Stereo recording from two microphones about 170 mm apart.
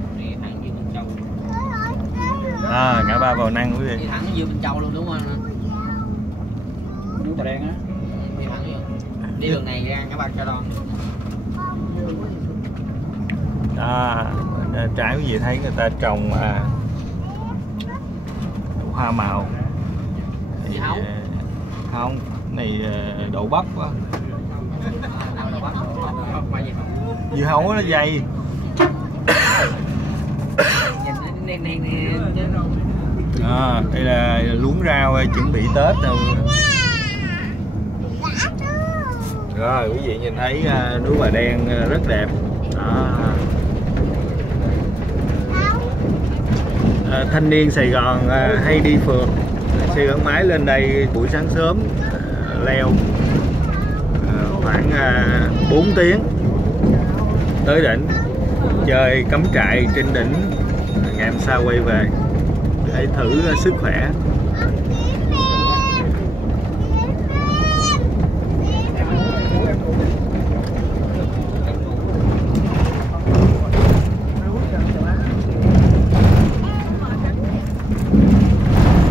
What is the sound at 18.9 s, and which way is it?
Speech, 25° right (ahead or behind).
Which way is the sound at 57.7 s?
5° left (ahead or behind).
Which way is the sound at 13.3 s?
15° right (ahead or behind).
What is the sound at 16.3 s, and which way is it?
Speech, 25° right (ahead or behind).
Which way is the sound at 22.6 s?
30° right (ahead or behind).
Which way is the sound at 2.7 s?
5° right (ahead or behind).